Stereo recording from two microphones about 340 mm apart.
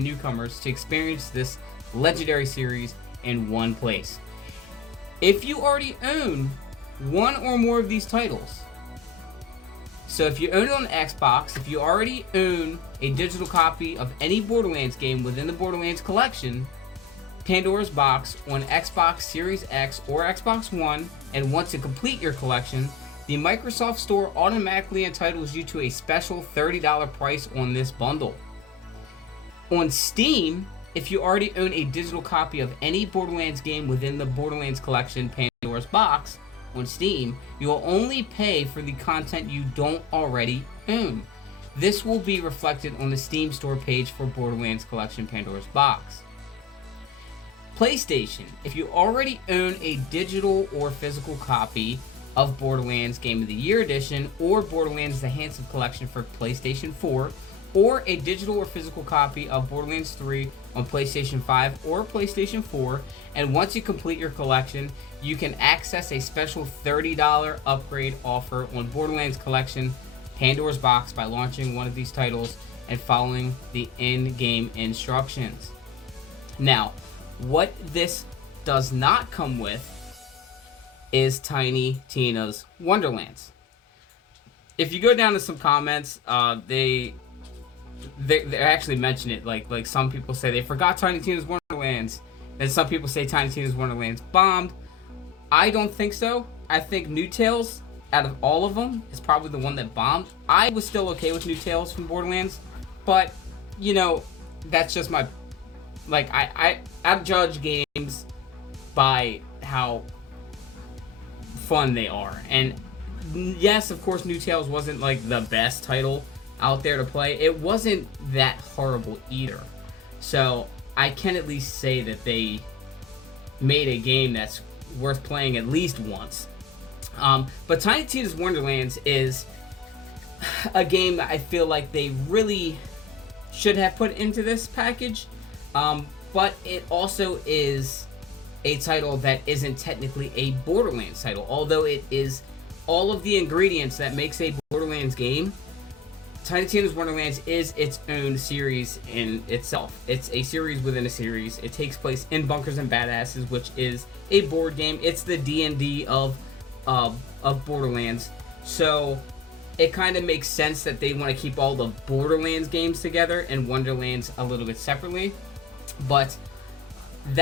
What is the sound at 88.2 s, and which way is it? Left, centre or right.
Speech, centre.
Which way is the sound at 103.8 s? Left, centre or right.
Centre.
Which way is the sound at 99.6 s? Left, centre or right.
Centre.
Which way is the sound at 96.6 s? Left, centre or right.
Centre.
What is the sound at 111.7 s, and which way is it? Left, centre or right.
Speech, centre.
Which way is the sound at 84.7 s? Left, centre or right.
Centre.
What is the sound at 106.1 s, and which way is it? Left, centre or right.
Speech, centre.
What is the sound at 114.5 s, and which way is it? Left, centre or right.
Speech, centre.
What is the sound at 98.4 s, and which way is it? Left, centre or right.
Speech, centre.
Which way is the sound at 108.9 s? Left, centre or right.
Centre.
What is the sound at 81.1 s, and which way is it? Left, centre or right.
Speech, centre.